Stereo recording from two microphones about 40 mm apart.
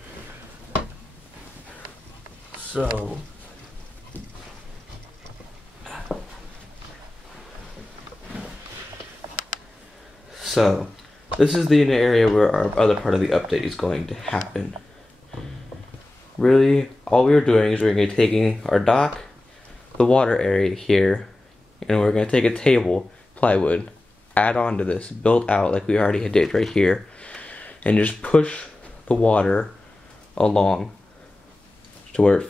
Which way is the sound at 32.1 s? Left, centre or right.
Left.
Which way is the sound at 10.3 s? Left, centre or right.
Centre.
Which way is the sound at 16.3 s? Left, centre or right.
Centre.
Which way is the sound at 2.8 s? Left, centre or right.
Centre.